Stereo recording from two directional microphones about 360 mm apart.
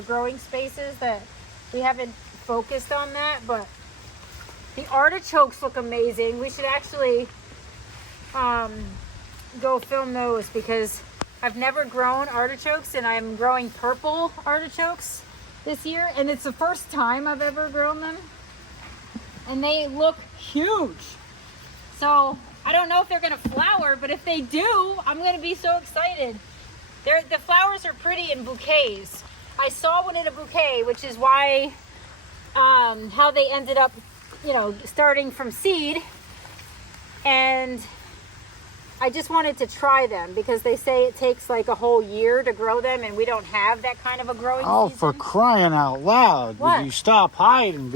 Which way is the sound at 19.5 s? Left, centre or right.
Centre.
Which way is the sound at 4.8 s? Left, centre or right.
Centre.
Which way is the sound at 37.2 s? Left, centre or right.
Centre.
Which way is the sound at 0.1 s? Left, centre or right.
Centre.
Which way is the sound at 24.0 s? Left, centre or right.
Centre.